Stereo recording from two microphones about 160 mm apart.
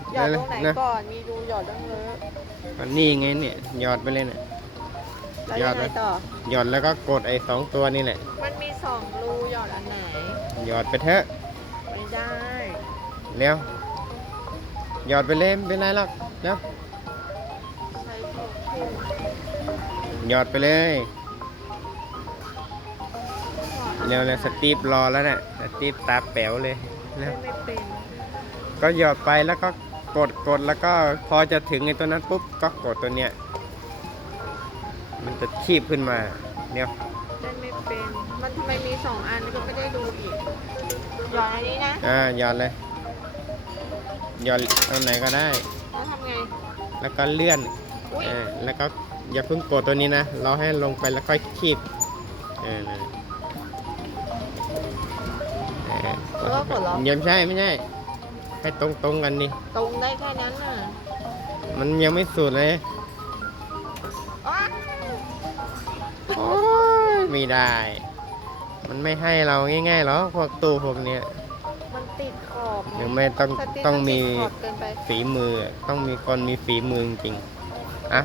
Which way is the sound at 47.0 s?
25° right (ahead or behind).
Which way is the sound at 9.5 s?
35° right (ahead or behind).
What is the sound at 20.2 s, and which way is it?
Speech, 25° right (ahead or behind).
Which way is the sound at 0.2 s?
20° right (ahead or behind).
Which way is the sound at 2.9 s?
25° right (ahead or behind).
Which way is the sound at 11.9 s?
20° right (ahead or behind).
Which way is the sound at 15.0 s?
25° right (ahead or behind).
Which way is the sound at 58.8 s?
25° right (ahead or behind).